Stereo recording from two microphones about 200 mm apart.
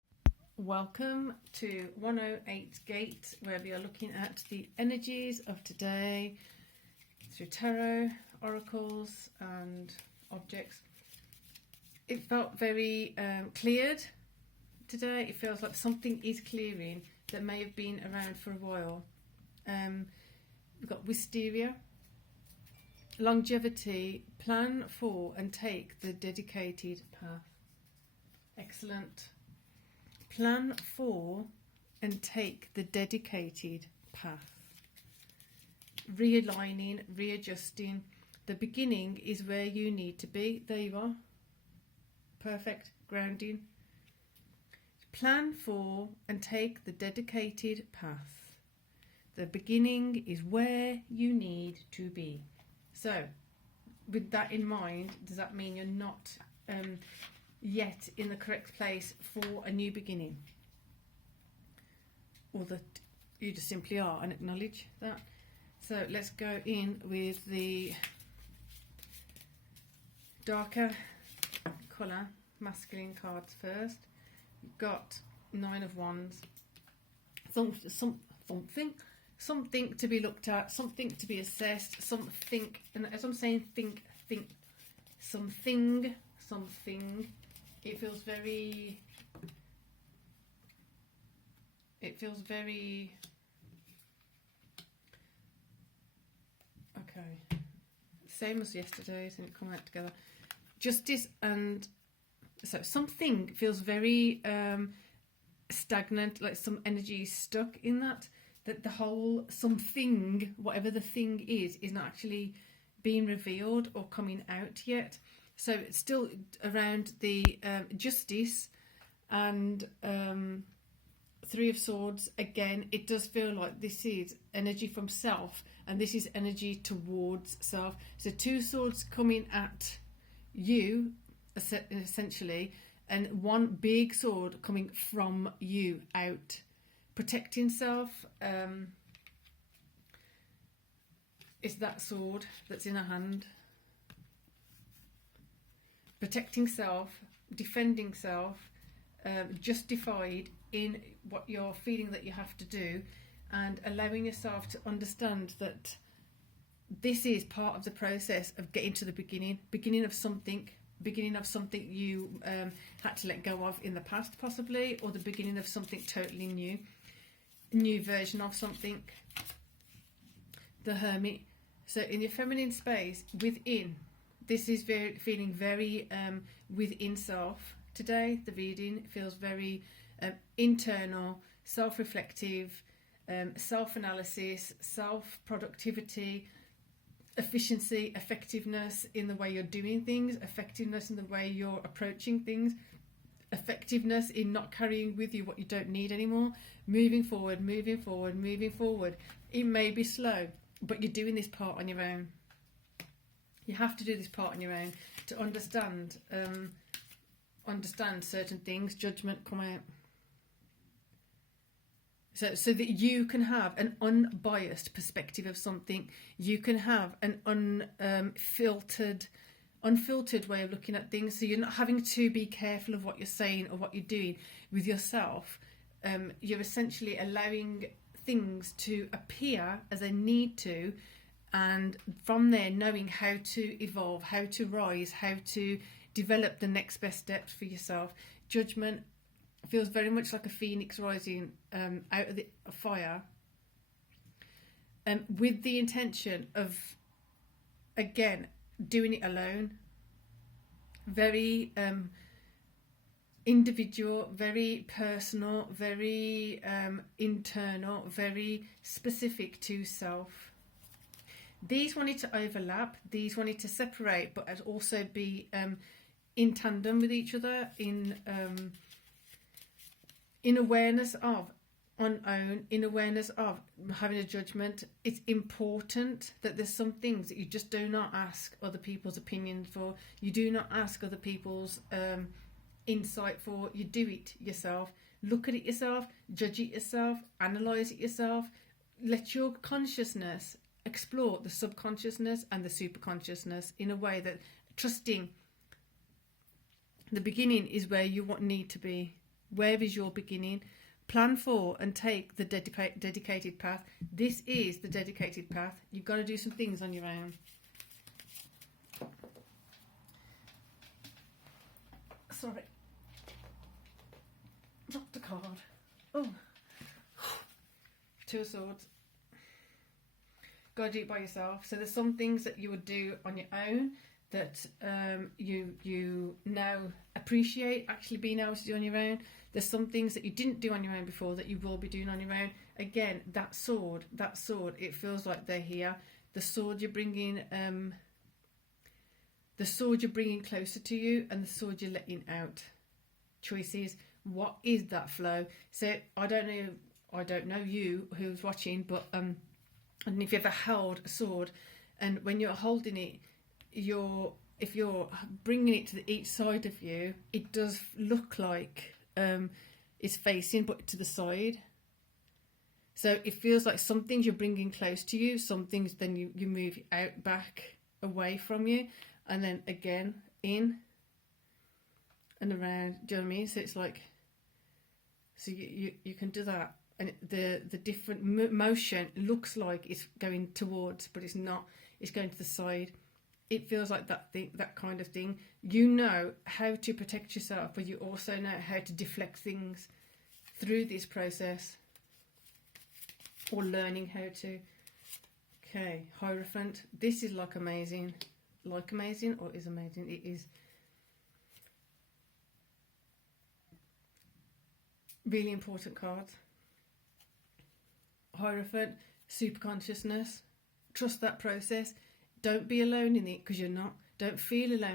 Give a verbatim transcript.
Welcome to one oh eight Gate, where we are looking at the energies of today through tarot, oracles and objects. It felt very um, cleared today. It feels like something is clearing that may have been around for a while. Um, we've got wisteria, longevity, plan for and take the dedicated path. Excellent. Plan for and take the dedicated path. Realigning, readjusting. The beginning is where you need to be. There you are. Perfect. Grounding. Plan for and take the dedicated path. The beginning is where you need to be. So, with that in mind, does that mean you're not um, yet in the correct place for a new beginning? Or that you just simply are, and acknowledge that? So let's go in with the darker colour, masculine cards first. You've got Nine of Wands. Some, some, something, something to be looked at, something to be assessed, something, and as I'm saying think, think, something, something. It feels very, it feels very, okay, same as yesterday, isn't it? Come out together. Justice and, so something feels very um, stagnant, like some energy is stuck in that, that the whole something, whatever the thing is, is not actually being revealed or coming out yet. So it's still around the um, justice and um, Three of Swords. Again, it does feel like this is energy from self and this is energy towards self. So two swords coming at you, essentially, and one big sword coming from you out. Protecting self um, is that sword that's in a hand. Protecting self, defending self, um, justified in what you're feeling that you have to do, and allowing yourself to understand that this is part of the process of getting to the beginning, beginning of something, beginning of something you um, had to let go of in the past possibly, or the beginning of something totally new, new version of something. The Hermit. So in your feminine space, within, this is very feeling very um, within self today. The reading feels very um, internal, self-reflective, um, self-analysis, self-productivity, efficiency, effectiveness in the way you're doing things, effectiveness in the way you're approaching things, effectiveness in not carrying with you what you don't need anymore, moving forward, moving forward, moving forward. It may be slow, but you're doing this part on your own. You have to do this part on your own to understand um, understand certain things. Judgment come out. So, so that you can have an unbiased perspective of something, you can have an unfiltered, unfiltered way of looking at things. So you're not having to be careful of what you're saying or what you're doing with yourself. Um, you're essentially allowing things to appear as they need to, and from there knowing how to evolve, how to rise, how to develop the next best steps for yourself. Judgment feels very much like a phoenix rising um, out of the fire, um, with the intention of, again, doing it alone. Very um, individual, very personal, very um, internal, very specific to self. These wanted to overlap, these wanted to separate, but also be um, in tandem with each other, in um, in awareness of unown, in awareness of having a judgment. It's important that there's some things that you just do not ask other people's opinions for. You do not ask other people's um, insight for. You do it yourself. Look at it yourself, judge it yourself, analyse it yourself. Let your consciousness explore the subconsciousness and the superconsciousness in a way that, trusting the beginning is where you need to be. Where is your beginning? Plan for and take the dedica- dedicated path. This is the dedicated path. You've got to do some things on your own. Sorry. Dropped the card. Oh. Two of Swords. Got to do it by yourself. So there's some things that you would do on your own that um, you you now appreciate actually being able to do on your own. There's some things that you didn't do on your own before that you will be doing on your own. Again, that sword, that sword, it feels like they're here. The sword you're bringing, um, the sword you're bringing closer to you, and the sword you're letting out. Choices. What is that flow? So I don't know. I don't know you who's watching, but um, and if you ever held a sword, and when you're holding it, you're if you're bringing it to the, each side of you, it does look like um, it's facing, but to the side. So it feels like some things you're bringing close to you, some things then you, you move out back away from you, and then again in and around. Do you know what I mean? So it's like, so you you, you can do that, and the the different motion looks like it's going towards, but it's not. It's going to the side. It feels like that thing, that kind of thing. You know how to protect yourself, but you also know how to deflect things through this process, or learning how to. Okay, Hierophant. This is like amazing. Like amazing or is amazing? It is really important card. Hierophant, super consciousness. Trust that process. Don't be alone in it, because you're not. Don't feel alone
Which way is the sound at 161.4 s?
50° left (ahead or behind).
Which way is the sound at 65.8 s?
45° left (ahead or behind).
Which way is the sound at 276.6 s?
50° left (ahead or behind).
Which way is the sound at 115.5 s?
50° left (ahead or behind).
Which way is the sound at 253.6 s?
50° left (ahead or behind).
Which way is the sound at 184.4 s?
55° left (ahead or behind).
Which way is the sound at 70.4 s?
50° left (ahead or behind).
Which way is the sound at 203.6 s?
50° left (ahead or behind).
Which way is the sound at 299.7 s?
50° left (ahead or behind).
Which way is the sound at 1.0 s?
45° left (ahead or behind).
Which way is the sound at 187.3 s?
50° left (ahead or behind).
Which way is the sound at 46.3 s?
50° left (ahead or behind).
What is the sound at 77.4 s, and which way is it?
Speech, 45° left (ahead or behind).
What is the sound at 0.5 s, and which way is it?
Speech, 30° left (ahead or behind).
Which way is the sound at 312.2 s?
5° right (ahead or behind).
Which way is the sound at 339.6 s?
50° left (ahead or behind).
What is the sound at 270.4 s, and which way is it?
Speech, 50° left (ahead or behind).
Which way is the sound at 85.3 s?
55° left (ahead or behind).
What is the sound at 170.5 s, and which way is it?
Speech, 50° left (ahead or behind).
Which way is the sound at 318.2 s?
55° left (ahead or behind).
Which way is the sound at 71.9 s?
50° left (ahead or behind).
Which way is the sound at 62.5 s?
50° left (ahead or behind).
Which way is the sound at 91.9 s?
50° left (ahead or behind).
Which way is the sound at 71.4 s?
30° left (ahead or behind).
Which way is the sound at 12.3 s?
50° left (ahead or behind).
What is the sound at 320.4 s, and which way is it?
Speech, 55° left (ahead or behind).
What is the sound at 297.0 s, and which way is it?
Speech, 50° left (ahead or behind).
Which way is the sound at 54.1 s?
50° left (ahead or behind).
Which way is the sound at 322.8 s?
55° left (ahead or behind).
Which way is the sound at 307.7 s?
40° left (ahead or behind).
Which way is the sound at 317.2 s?
30° left (ahead or behind).